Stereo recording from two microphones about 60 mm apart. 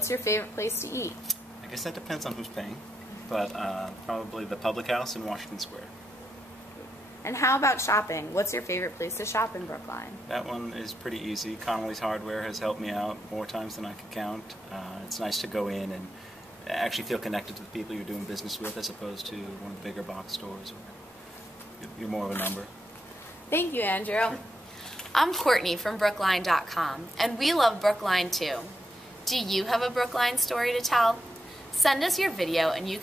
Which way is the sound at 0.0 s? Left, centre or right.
Left.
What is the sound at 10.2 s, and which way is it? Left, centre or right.
Speech, centre.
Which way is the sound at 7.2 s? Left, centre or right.
Left.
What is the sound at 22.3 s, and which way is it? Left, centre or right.
A woman's voice, left.